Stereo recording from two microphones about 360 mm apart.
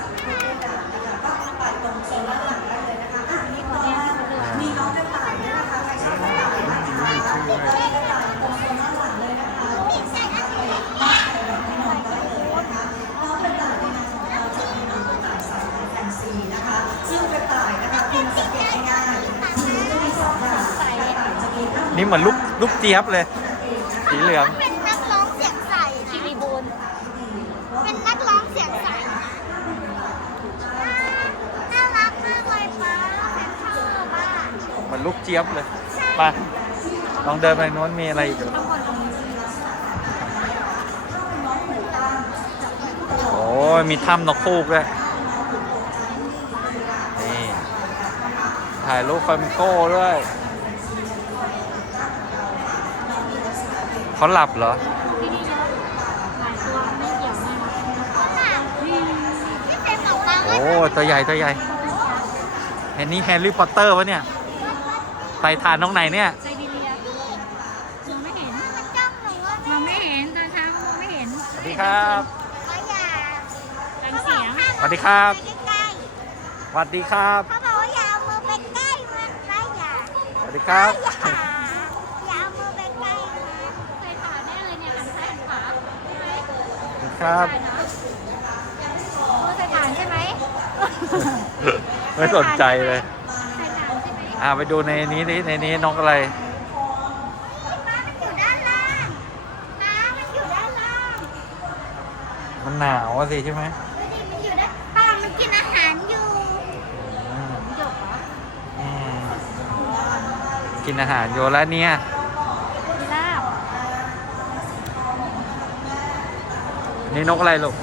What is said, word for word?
ไม่ได้ด่านะคะก็ไปตรงโซนด้านหลังได้เลยนะคะอ่ะนี่ต่อมีน้องกระต่ายด้วยนะคะใครชอบกระต่ายนะคะก็มีกระต่ายตรงโซนด้านหลังเลยนะคะสามารถไปมอบให้เราให้น้องได้เลยนะคะน้องกระต่ายในงานของเราจะเป็นน้องกระต่ายสายพันธุ์แฟนซีนะคะซึ่งกระต่ายนะคะคุณสังเกตง่ายๆคือจะมีสองอย่างกระต่ายจะมีนี่เหมือนลูกลูกเจี๊ยบเลยสีเหลืองเป็นนักร้องเสียงใสคีรีบูนเป็นนักร้องเสียงใสน่ารักมากเลยป้าแฟนชอบมากเหมือนลูกเจี๊ยบเลยไปลองเดินไปโน้นมีอะไรอีกโอ้ยมีถ้ำนกฮูกด้วยนี่ถ่ายรูปฟลามิงโก้ด้วยเขาหลับเหรอโอ้ตัวใหญ่ตัวใหญ่เห็นนี่แฮร์รี่พอตเตอร์วะเนี่ยไปทานน้องไหนเนี่ยใจดีเลียมองไม่เห็นมองไม่เห็นตาช้างมองไม่เห็นสวัสดีครับสวัสดีครับสวัสดีครับเขาบอกว่าอย่าเอามือไปใกล้มันนะอย่าสวัสดีครับอย่าเอามือไปใกล้มันเคยถ่ายแน่เลยเนี่ยหันซ้ายหันขวาใช่ไหมครับเคยถ่ายใช่ไหมไม่สนใจเลยอ่าไปดูในนี้นี่ในนี้นกอะไรมันอยู่ด้านล่างน้ำมันอยู่ด้านล่างมันหนาวสิใช่ไหมมันอยู่ด้านป้ามันกินอาหารอยู่หยกเหรออืมกินอาหารอยู่แล้วเนี่ยนี่นกอะไรลูก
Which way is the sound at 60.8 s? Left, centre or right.
Centre.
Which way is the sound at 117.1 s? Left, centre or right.
Centre.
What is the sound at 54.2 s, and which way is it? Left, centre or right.
Speech, centre.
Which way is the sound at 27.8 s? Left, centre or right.
Left.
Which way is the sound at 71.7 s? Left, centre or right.
Centre.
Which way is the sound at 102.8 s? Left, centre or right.
Centre.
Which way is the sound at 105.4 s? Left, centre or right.
Right.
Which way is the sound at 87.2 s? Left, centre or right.
Centre.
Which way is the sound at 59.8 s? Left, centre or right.
Right.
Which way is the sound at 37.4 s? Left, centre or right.
Centre.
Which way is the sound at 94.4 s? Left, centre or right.
Centre.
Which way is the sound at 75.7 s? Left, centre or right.
Centre.